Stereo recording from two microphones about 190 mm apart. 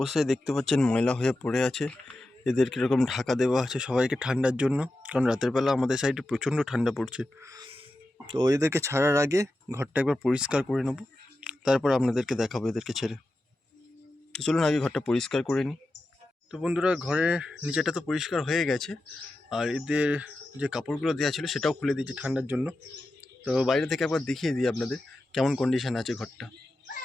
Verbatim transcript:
অবশ্যই দেখতে পাচ্ছেন ময়লা হয়ে পড়ে আছে। এদের কীরকম ঢাকা দেওয়া আছে সবাইকে ঠান্ডার জন্য, কারণ রাতের বেলা আমাদের সাইডে প্রচণ্ড ঠান্ডা পড়ছে। তো এদেরকে ছাড়ার আগে ঘরটা একবার পরিষ্কার করে নেব, তারপর আপনাদেরকে দেখাবো এদেরকে ছেড়ে। তো চলুন আগে ঘরটা পরিষ্কার করে নিই। তো বন্ধুরা, ঘরের নিচেটা তো পরিষ্কার হয়ে গেছে, আর এদের যে কাপড়গুলো দেওয়া ছিল সেটাও খুলে দিয়েছি ঠান্ডার জন্য। তো বাইরে থেকে একবার দেখিয়ে দিই আপনাদের কেমন কন্ডিশন আছে ঘরটা।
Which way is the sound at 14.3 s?
Centre (ahead or behind).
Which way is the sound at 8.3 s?
20° right (ahead or behind).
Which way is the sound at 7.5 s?
20° right (ahead or behind).